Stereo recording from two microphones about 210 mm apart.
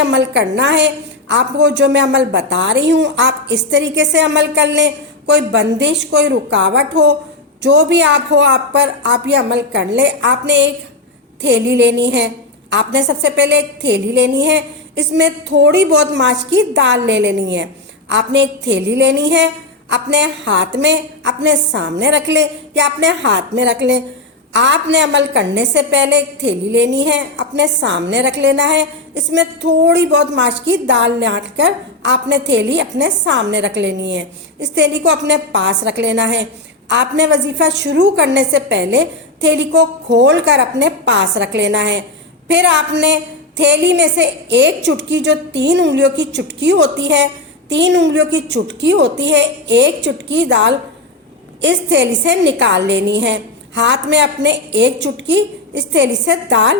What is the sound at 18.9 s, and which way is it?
A woman's voice, 55° right (ahead or behind).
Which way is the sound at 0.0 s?
60° right (ahead or behind).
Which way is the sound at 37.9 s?
55° right (ahead or behind).